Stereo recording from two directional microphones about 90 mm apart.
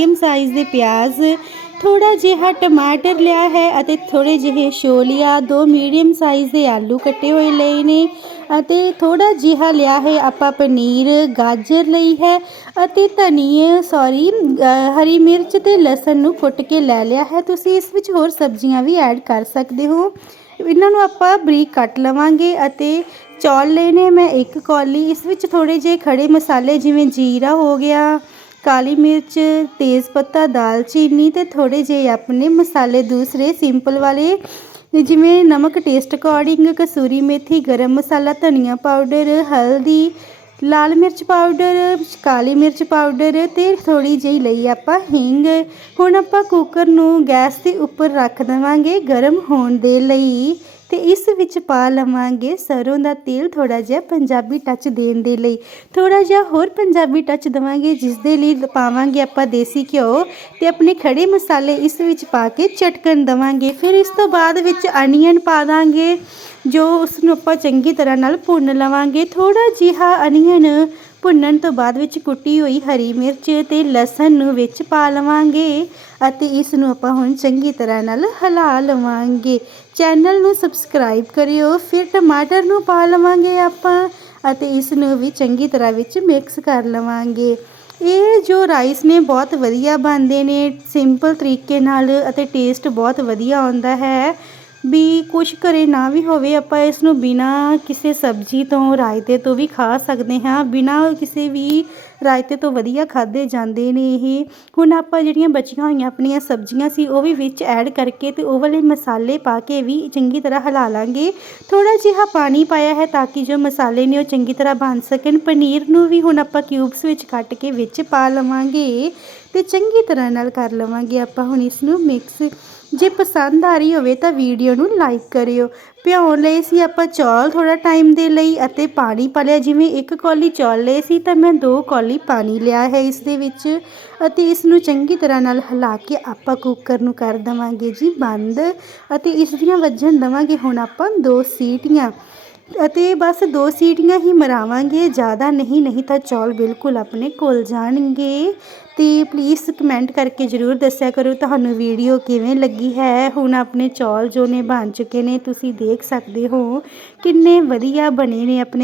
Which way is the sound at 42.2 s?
50° right (ahead or behind).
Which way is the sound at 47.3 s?
40° right (ahead or behind).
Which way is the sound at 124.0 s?
50° right (ahead or behind).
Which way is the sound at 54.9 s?
50° right (ahead or behind).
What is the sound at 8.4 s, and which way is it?
A woman's voice, 55° right (ahead or behind).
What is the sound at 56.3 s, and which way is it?
A woman's voice, 15° right (ahead or behind).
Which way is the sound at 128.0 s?
40° right (ahead or behind).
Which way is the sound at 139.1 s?
70° right (ahead or behind).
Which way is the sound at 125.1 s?
45° right (ahead or behind).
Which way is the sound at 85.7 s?
70° right (ahead or behind).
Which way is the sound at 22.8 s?
35° right (ahead or behind).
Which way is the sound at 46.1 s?
20° right (ahead or behind).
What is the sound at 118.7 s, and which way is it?
Speech, 65° right (ahead or behind).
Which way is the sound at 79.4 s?
70° right (ahead or behind).